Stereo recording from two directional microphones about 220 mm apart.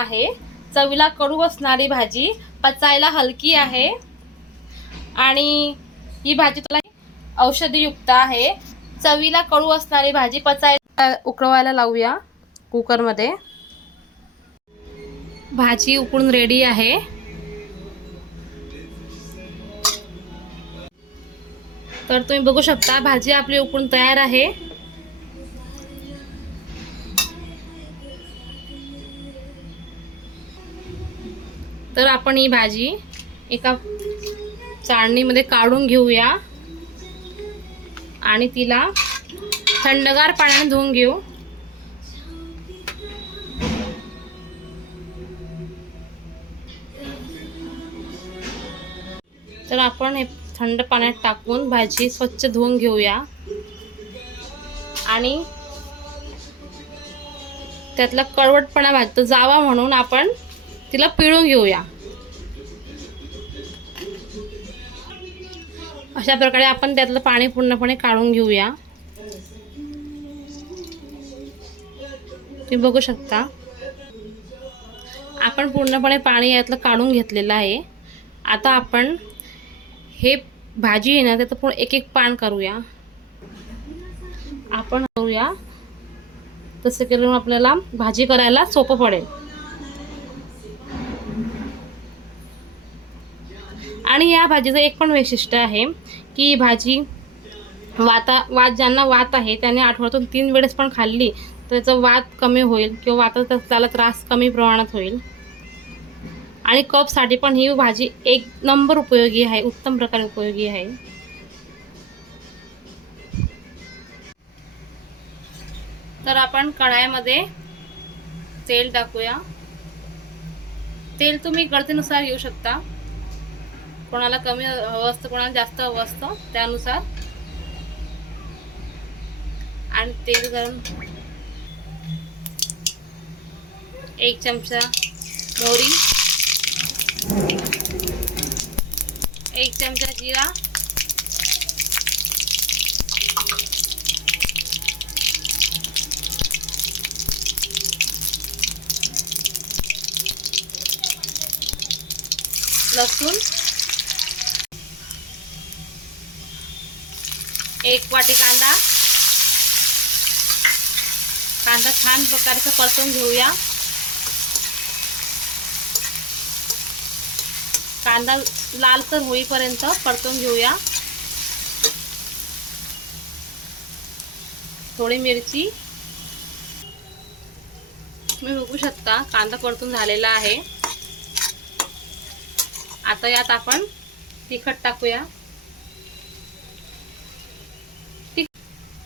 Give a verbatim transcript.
आहे, चवीला कडू असणारी भाजी, पचायला हलकी आहे आणि ही भाजी तुला औषधीयुक्त आहे। चवीला कडू असणारी भाजी पचायला उकळवायला लावूया कुकरमध्ये। भाजी उकळून रेडी आहे। तर तुम्ही बघू शकता भाजी आपली उकळून तयार आहे। तर आपण ही भाजी एका चाळणीमध्ये काढून घेऊया आणि तिला थंडगार पाण्याने धुवून घेऊ। तर आपण हे थंड पाण्यात टाकून भाजी स्वच्छ धुवून घेऊया आणि त्यातला कडवटपणा भाजी जावा म्हणून आपण तिला पिळून घेऊया। अशा प्रकारे आपण त्यातलं पाणी पूर्णपणे काढून घेऊया। तुम्ही बघू शकता आपण पूर्णपणे पाणी यातलं काढून घेतलेलं आहे। आता आपण हे भाजी आहे ना त्याचं पूर्ण एक एक पान करूया। आपण करूया तसं केल्यावर आपल्याला भाजी करायला सोपं पडेल। आणि या भाजीचं एक पण वैशिष्ट्य आहे की भाजी वाता वात ज्यांना वात आहे त्याने आठवड्यातून तीन वेळेस पण खाल्ली तर त्याचा वात कमी होईल किंवा वाताचा त्याला त्रास कमी प्रमाणात होईल। आणि कफसाठी पण ही भाजी एक नंबर उपयोगी आहे, उत्तम प्रकारे उपयोगी आहे। तर आपण कढाईमध्ये तेल टाकूया। तेल तुम्ही गरजेनुसार घेऊ शकता, कोणाला कमी हवं असतं कोणाला जास्त हवं असतं त्यानुसार। आणि तेल गरम एक चमचा मोहरी, एक चमचा जीरा, लसूण, एक वाटी कांदा। कांदा छान प्रकारचा परतून घेऊया। कांदा लालसर होईपर्यंत परतून घेऊया। थोडी मिरची, तुम्ही बघू शकता कांदा परतून झालेला आहे। आता यात आपण तिखट टाकूया।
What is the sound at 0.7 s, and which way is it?
A woman's voice, 5° left (ahead or behind).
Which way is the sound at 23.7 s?
35° right (ahead or behind).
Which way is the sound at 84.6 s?
30° right (ahead or behind).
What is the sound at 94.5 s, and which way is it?
A woman's voice, 30° right (ahead or behind).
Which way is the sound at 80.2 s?
40° right (ahead or behind).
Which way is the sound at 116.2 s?
35° right (ahead or behind).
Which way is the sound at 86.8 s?
20° right (ahead or behind).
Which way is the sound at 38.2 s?
40° right (ahead or behind).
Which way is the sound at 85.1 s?
20° right (ahead or behind).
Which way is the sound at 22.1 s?
35° right (ahead or behind).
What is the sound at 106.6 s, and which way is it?
A woman's voice, 30° right (ahead or behind).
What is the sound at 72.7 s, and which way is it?
A woman's voice, 40° right (ahead or behind).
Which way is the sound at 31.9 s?
45° right (ahead or behind).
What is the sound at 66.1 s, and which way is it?
Speech, 35° right (ahead or behind).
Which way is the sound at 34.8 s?
40° right (ahead or behind).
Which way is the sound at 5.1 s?
20° left (ahead or behind).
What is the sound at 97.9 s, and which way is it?
A woman's voice, 30° right (ahead or behind).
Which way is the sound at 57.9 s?
35° right (ahead or behind).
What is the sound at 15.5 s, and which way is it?
A woman's voice, 40° right (ahead or behind).